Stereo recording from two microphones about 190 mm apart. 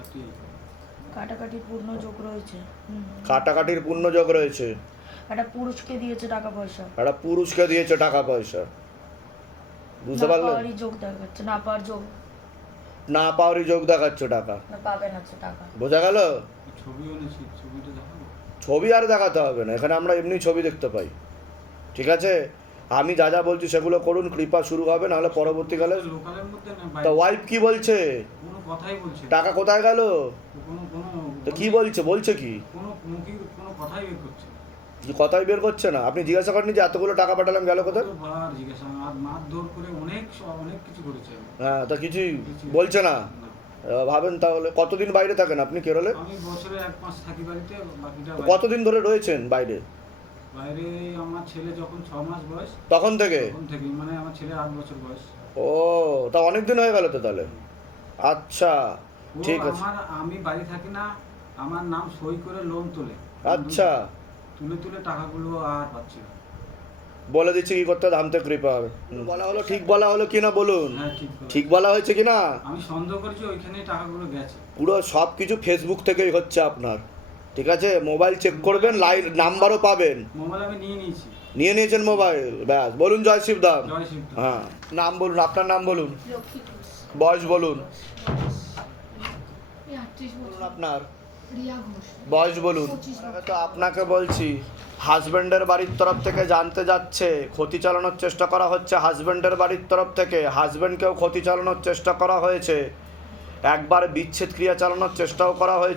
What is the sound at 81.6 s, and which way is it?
A man's voice, 35° right (ahead or behind).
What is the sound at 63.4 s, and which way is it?
A man's voice, 40° right (ahead or behind).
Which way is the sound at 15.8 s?
40° right (ahead or behind).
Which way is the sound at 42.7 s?
40° right (ahead or behind).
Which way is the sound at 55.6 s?
40° right (ahead or behind).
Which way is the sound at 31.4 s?
40° right (ahead or behind).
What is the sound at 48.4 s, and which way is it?
A man's voice, 40° right (ahead or behind).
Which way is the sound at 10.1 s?
40° right (ahead or behind).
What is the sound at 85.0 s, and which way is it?
A man's voice, 50° right (ahead or behind).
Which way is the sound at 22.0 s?
40° right (ahead or behind).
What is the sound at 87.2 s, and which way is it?
A man's voice, 45° right (ahead or behind).